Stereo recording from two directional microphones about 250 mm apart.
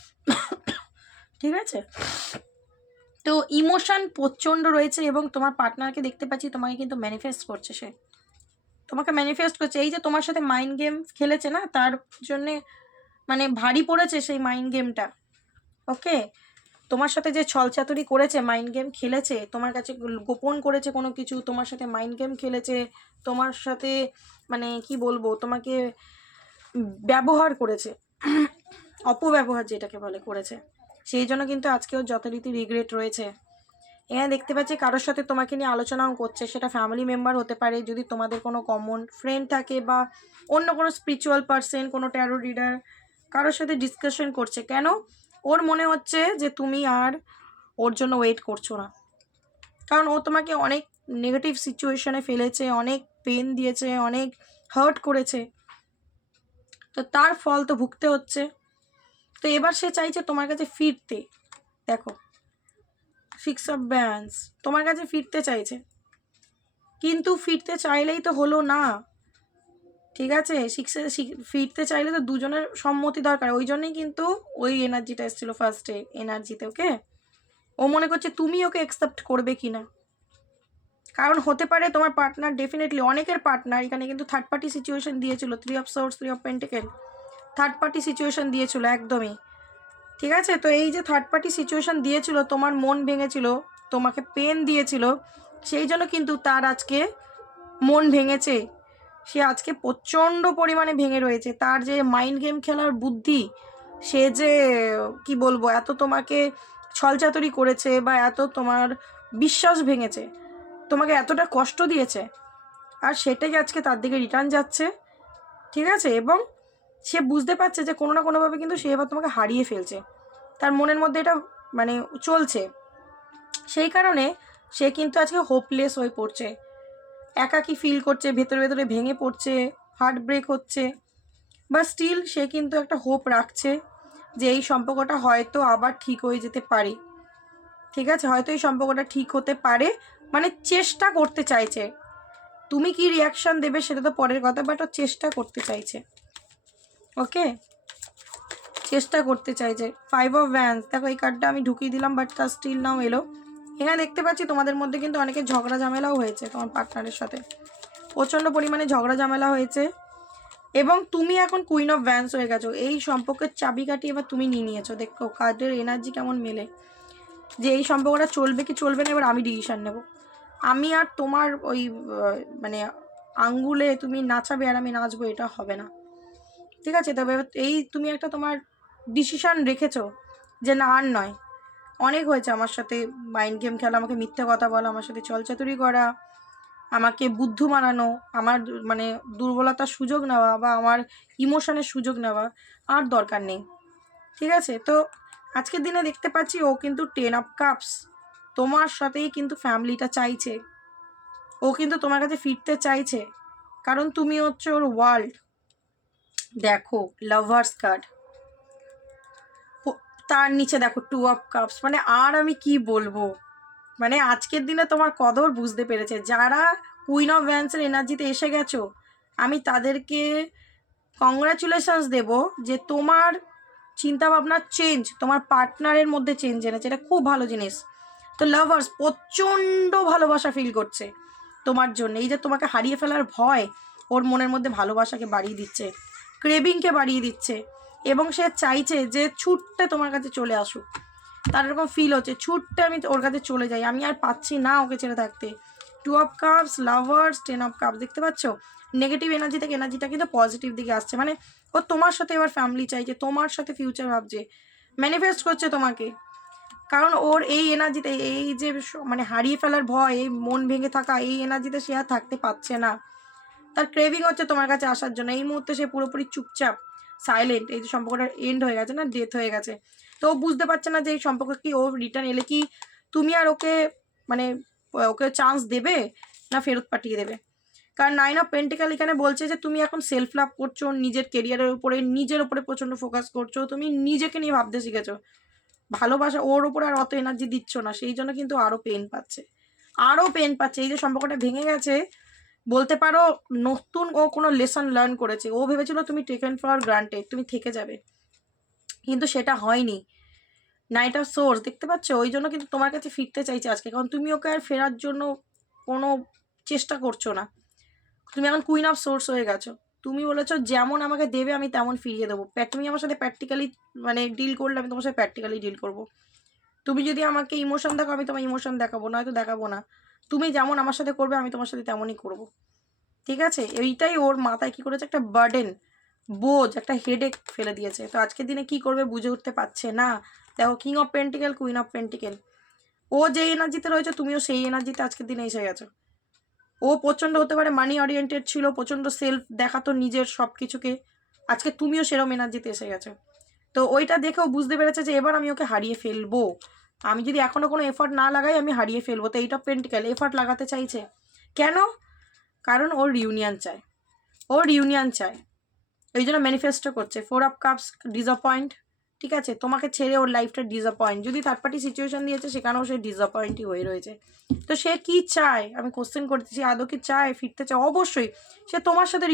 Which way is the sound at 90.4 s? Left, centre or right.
Left.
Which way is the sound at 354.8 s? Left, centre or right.
Centre.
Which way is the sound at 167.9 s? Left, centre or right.
Centre.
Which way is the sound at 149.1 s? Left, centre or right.
Centre.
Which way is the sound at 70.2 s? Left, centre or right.
Centre.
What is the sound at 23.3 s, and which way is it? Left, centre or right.
Speech, centre.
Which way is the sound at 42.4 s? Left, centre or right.
Left.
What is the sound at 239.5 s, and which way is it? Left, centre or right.
A woman's voice, left.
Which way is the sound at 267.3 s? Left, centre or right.
Left.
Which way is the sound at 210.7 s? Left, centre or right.
Centre.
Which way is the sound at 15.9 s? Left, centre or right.
Centre.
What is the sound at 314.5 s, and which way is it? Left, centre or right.
Speech, centre.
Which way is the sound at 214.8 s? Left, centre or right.
Centre.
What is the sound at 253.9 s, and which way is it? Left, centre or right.
Speech, centre.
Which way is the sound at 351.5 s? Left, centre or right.
Left.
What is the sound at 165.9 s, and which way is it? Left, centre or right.
Speech, centre.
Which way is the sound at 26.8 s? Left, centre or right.
Centre.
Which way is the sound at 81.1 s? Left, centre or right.
Centre.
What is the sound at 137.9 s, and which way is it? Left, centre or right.
Speech, centre.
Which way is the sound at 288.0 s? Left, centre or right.
Centre.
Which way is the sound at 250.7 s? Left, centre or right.
Centre.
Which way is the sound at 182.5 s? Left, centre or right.
Left.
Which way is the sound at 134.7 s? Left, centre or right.
Centre.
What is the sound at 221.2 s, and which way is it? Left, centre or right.
A woman's voice, centre.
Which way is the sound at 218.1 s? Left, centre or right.
Left.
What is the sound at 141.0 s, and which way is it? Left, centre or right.
A woman's voice, centre.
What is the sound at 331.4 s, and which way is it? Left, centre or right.
Speech, centre.